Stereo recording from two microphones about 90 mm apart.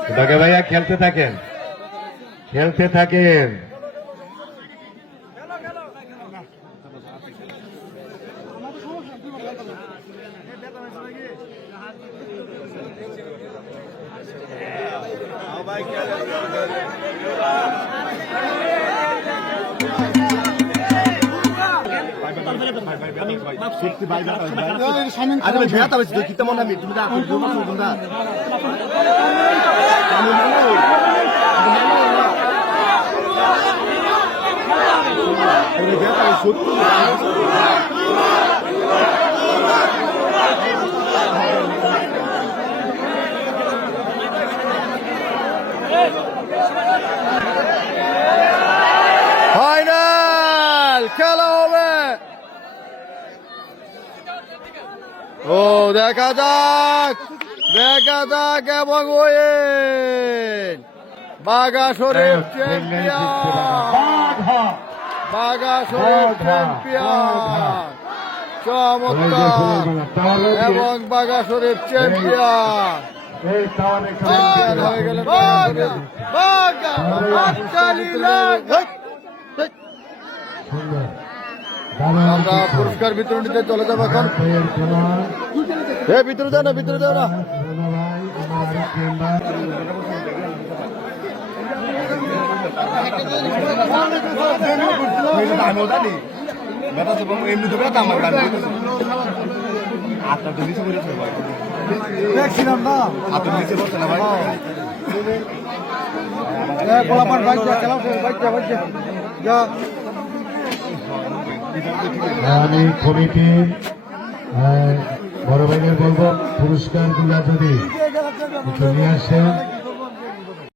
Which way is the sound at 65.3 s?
15° right (ahead or behind).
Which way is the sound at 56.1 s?
5° right (ahead or behind).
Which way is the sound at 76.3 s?
20° left (ahead or behind).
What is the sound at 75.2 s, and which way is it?
Speech, 5° left (ahead or behind).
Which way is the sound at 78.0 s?
20° right (ahead or behind).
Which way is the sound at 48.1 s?
20° left (ahead or behind).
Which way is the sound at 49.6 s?
30° right (ahead or behind).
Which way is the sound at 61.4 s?
15° right (ahead or behind).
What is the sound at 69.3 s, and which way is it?
Speech, centre (ahead or behind).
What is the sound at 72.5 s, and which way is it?
Speech, centre (ahead or behind).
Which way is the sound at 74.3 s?
75° left (ahead or behind).